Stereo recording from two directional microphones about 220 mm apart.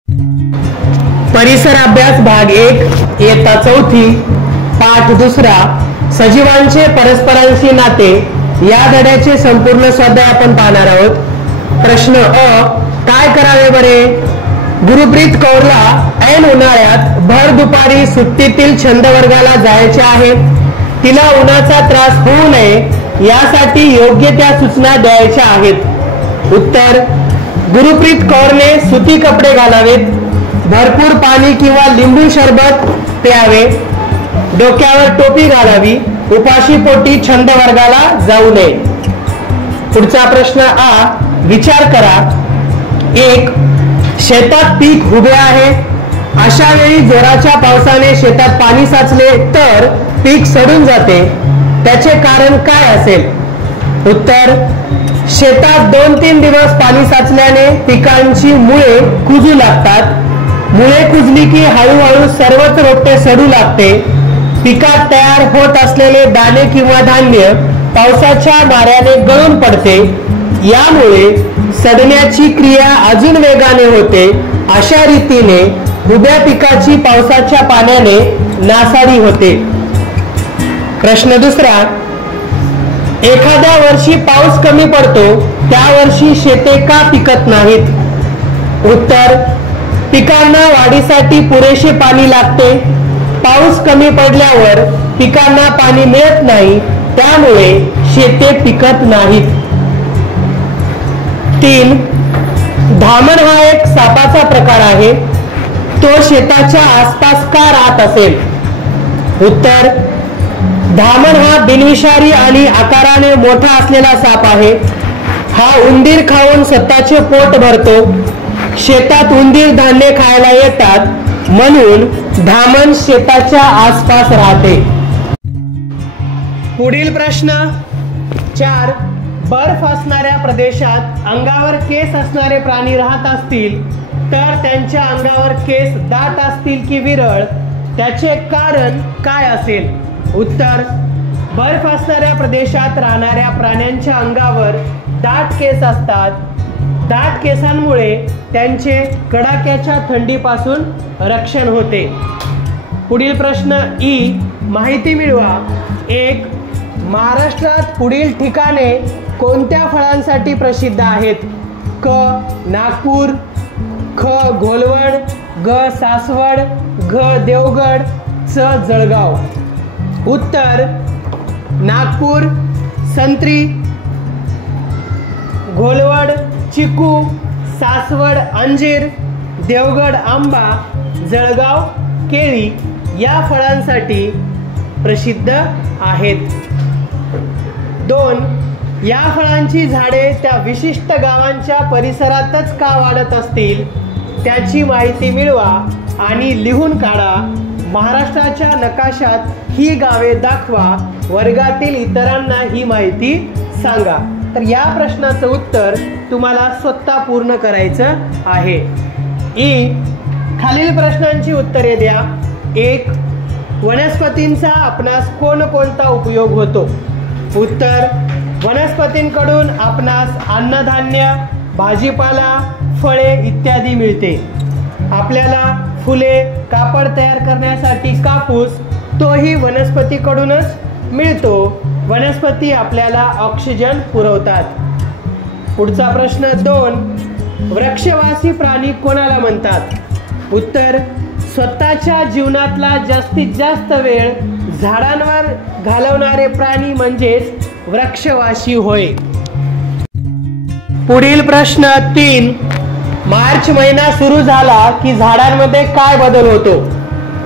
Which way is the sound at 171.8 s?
45° right (ahead or behind).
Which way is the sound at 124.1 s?
45° right (ahead or behind).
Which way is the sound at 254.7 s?
20° right (ahead or behind).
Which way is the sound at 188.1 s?
40° right (ahead or behind).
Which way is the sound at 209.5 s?
25° right (ahead or behind).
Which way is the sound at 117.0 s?
30° right (ahead or behind).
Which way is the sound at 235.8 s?
30° right (ahead or behind).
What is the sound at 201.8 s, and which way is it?
Speech, 25° right (ahead or behind).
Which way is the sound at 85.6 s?
30° right (ahead or behind).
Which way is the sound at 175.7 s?
35° right (ahead or behind).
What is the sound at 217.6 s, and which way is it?
Speech, 40° right (ahead or behind).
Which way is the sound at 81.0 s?
40° right (ahead or behind).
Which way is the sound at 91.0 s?
30° right (ahead or behind).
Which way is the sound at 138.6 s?
40° right (ahead or behind).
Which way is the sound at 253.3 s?
45° right (ahead or behind).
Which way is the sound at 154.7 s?
40° right (ahead or behind).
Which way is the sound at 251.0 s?
10° right (ahead or behind).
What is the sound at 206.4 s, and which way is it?
A woman's voice, 30° right (ahead or behind).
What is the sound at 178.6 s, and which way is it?
Speech, 45° right (ahead or behind).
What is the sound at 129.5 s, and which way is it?
Speech, 30° right (ahead or behind).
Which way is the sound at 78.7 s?
35° right (ahead or behind).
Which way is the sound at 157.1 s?
45° right (ahead or behind).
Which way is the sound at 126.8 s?
50° right (ahead or behind).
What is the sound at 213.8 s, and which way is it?
Speech, 45° right (ahead or behind).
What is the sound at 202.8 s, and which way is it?
A woman's voice, 40° right (ahead or behind).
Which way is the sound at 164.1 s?
45° right (ahead or behind).